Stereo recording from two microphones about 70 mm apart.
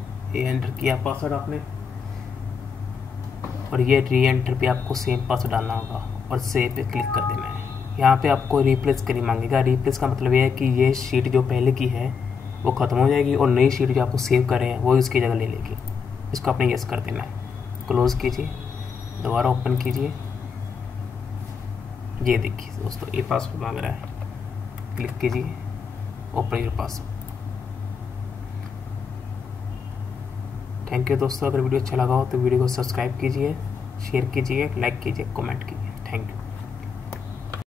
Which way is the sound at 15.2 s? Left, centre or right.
Centre.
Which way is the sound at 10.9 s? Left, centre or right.
Centre.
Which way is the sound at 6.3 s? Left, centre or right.
Centre.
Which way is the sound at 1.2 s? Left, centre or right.
Centre.